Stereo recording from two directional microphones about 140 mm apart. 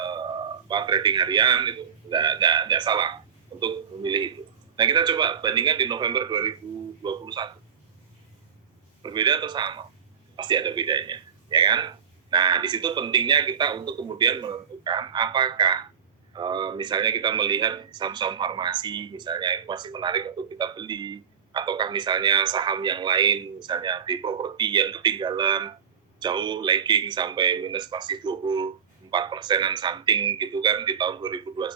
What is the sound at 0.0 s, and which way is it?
A man's voice, 30° right (ahead or behind).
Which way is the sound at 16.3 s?
30° right (ahead or behind).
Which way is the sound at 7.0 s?
30° right (ahead or behind).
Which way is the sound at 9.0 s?
30° right (ahead or behind).